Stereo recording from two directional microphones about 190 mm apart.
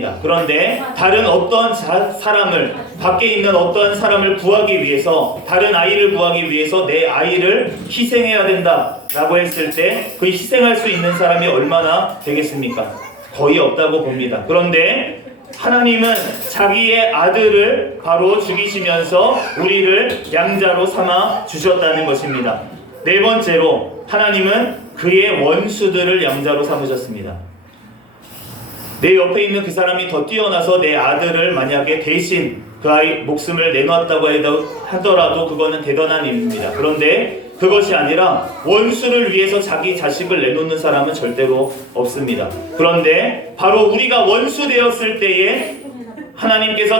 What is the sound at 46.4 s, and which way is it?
A man's voice, 30° right (ahead or behind).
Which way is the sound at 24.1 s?
30° right (ahead or behind).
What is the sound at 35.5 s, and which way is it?
A man's voice, 30° right (ahead or behind).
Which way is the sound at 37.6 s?
30° right (ahead or behind).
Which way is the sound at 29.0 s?
30° right (ahead or behind).